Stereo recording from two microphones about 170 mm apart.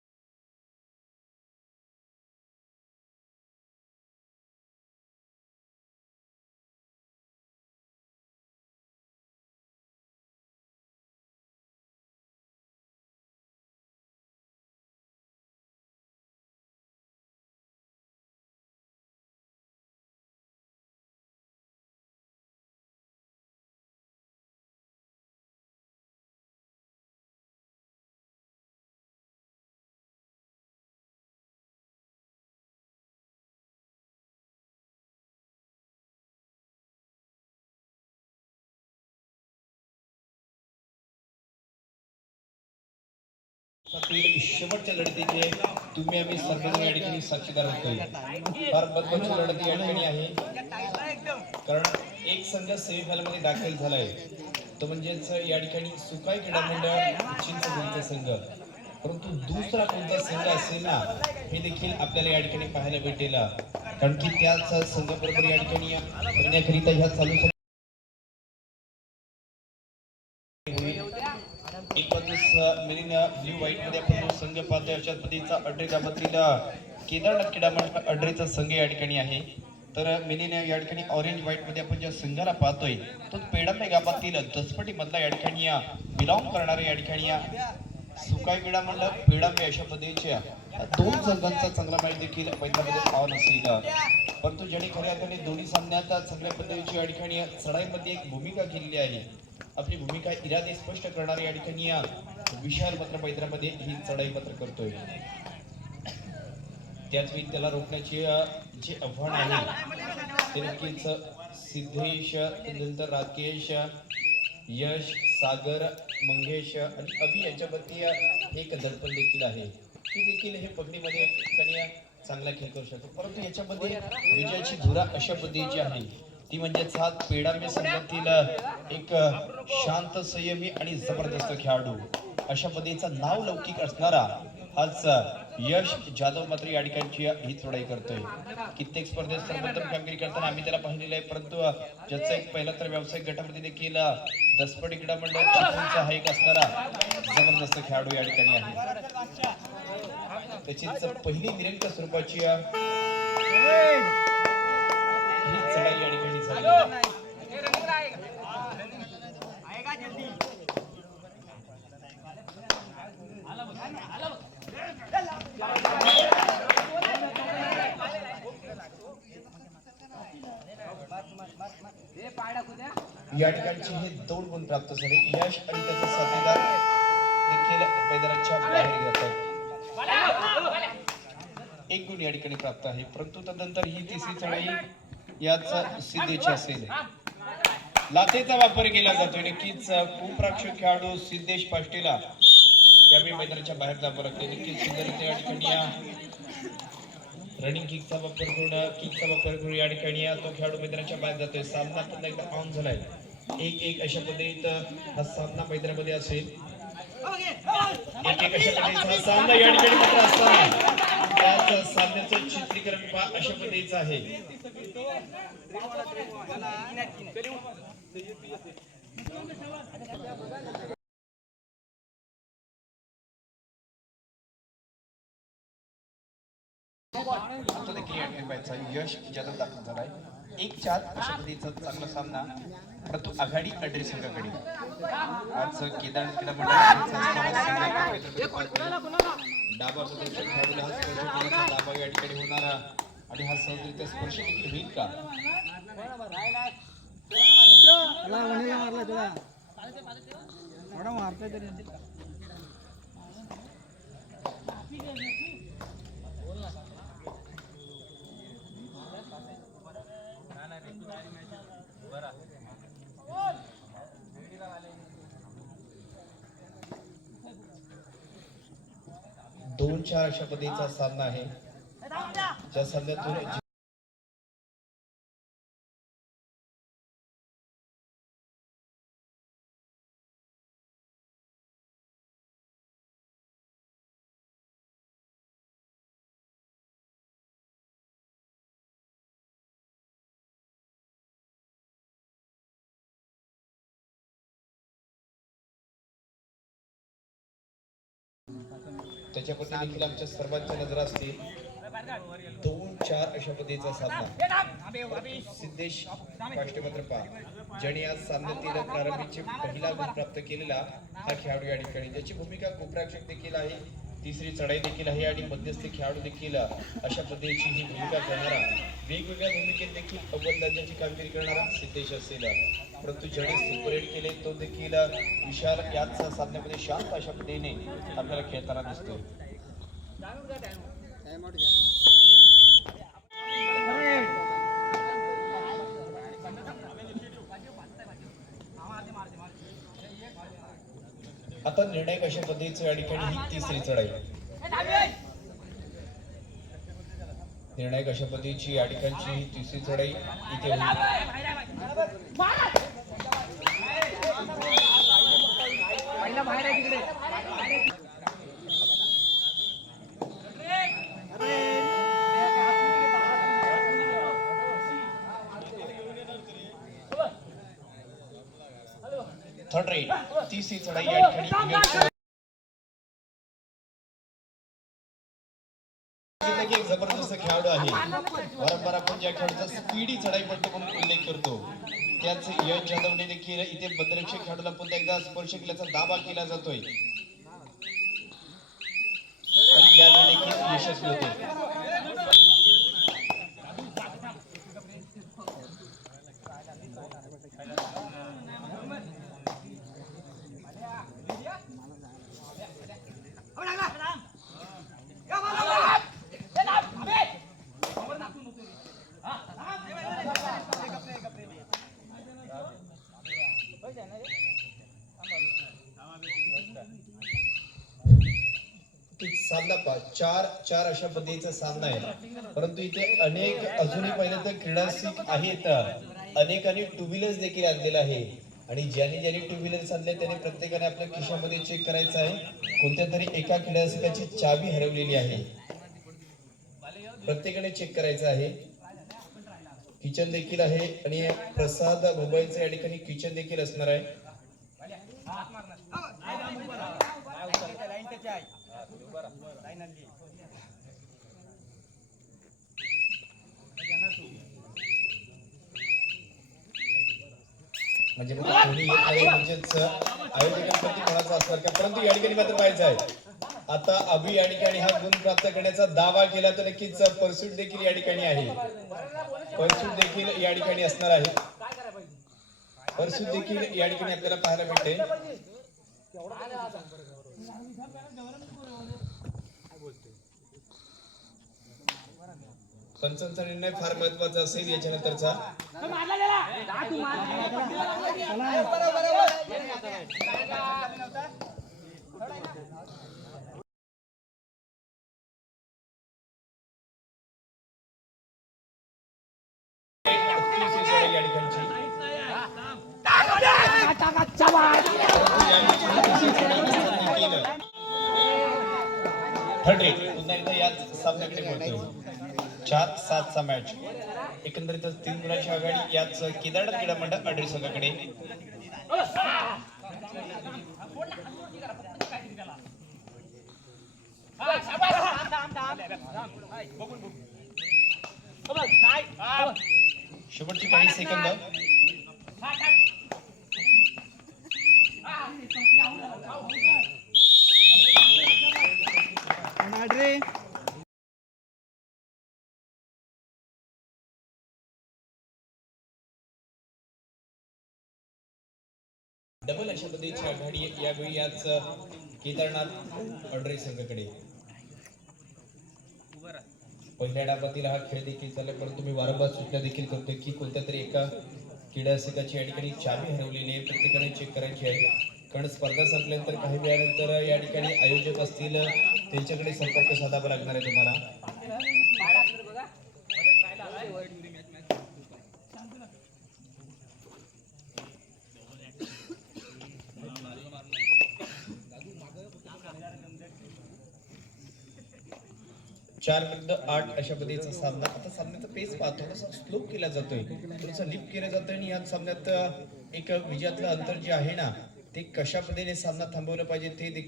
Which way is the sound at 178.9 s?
20° right (ahead or behind).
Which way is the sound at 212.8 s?
50° left (ahead or behind).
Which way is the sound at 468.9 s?
10° left (ahead or behind).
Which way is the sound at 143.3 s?
10° left (ahead or behind).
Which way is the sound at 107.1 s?
25° left (ahead or behind).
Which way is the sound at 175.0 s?
25° left (ahead or behind).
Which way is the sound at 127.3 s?
15° left (ahead or behind).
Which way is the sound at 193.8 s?
30° left (ahead or behind).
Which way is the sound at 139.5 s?
5° right (ahead or behind).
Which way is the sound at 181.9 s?
20° left (ahead or behind).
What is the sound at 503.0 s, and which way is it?
Screaming, 20° right (ahead or behind).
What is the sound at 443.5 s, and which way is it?
A man's voice, 65° left (ahead or behind).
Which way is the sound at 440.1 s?
65° left (ahead or behind).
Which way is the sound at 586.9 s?
75° left (ahead or behind).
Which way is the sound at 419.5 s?
55° left (ahead or behind).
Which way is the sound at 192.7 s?
70° right (ahead or behind).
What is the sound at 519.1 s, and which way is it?
Speech, 5° right (ahead or behind).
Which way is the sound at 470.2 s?
40° left (ahead or behind).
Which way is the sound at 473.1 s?
15° left (ahead or behind).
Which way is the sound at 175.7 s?
20° right (ahead or behind).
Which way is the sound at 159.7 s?
10° right (ahead or behind).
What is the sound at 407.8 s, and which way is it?
Chop, 15° right (ahead or behind).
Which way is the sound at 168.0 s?
10° right (ahead or behind).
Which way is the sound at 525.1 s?
5° left (ahead or behind).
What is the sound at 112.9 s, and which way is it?
A man's voice, 25° left (ahead or behind).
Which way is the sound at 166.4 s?
25° left (ahead or behind).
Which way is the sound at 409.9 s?
10° right (ahead or behind).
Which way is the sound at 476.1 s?
15° left (ahead or behind).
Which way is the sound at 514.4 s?
15° left (ahead or behind).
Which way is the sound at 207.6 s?
10° right (ahead or behind).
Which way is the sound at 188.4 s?
30° left (ahead or behind).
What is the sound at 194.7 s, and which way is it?
Speech, 40° right (ahead or behind).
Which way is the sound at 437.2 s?
65° left (ahead or behind).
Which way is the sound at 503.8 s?
25° left (ahead or behind).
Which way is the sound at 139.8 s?
10° left (ahead or behind).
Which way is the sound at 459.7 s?
35° right (ahead or behind).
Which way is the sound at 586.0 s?
55° left (ahead or behind).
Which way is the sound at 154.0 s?
10° left (ahead or behind).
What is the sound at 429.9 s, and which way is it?
A man's voice, 30° left (ahead or behind).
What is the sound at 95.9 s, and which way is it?
A man's voice, 20° left (ahead or behind).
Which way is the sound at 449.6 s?
10° right (ahead or behind).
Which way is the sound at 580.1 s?
35° right (ahead or behind).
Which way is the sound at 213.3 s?
35° left (ahead or behind).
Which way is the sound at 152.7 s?
Centre (ahead or behind).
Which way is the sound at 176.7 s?
30° right (ahead or behind).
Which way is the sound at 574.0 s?
65° right (ahead or behind).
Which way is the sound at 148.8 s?
45° right (ahead or behind).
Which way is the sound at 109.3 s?
15° right (ahead or behind).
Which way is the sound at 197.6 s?
40° left (ahead or behind).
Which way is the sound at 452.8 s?
10° left (ahead or behind).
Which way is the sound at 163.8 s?
20° right (ahead or behind).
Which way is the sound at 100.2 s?
30° left (ahead or behind).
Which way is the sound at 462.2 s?
45° left (ahead or behind).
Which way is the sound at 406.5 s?
35° right (ahead or behind).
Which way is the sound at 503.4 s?
15° right (ahead or behind).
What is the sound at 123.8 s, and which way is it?
A man's voice, 10° left (ahead or behind).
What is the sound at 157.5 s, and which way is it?
Chop, 10° right (ahead or behind).